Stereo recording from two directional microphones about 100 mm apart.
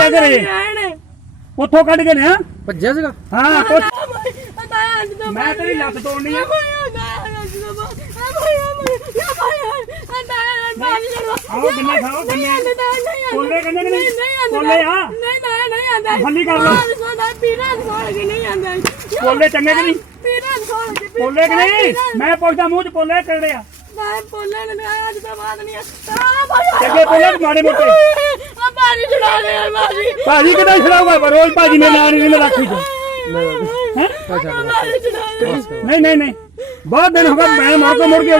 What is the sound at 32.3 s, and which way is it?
A man's voice, 60° left (ahead or behind).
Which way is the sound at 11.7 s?
10° left (ahead or behind).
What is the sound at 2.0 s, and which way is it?
Speech, 35° left (ahead or behind).